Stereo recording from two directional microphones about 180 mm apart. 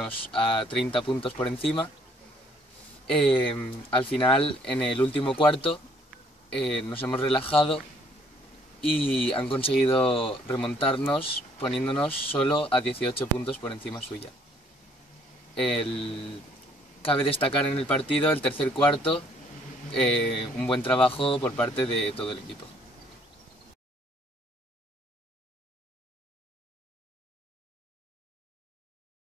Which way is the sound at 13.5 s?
10° left (ahead or behind).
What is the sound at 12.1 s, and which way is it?
Speech, 30° left (ahead or behind).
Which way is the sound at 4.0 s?
30° left (ahead or behind).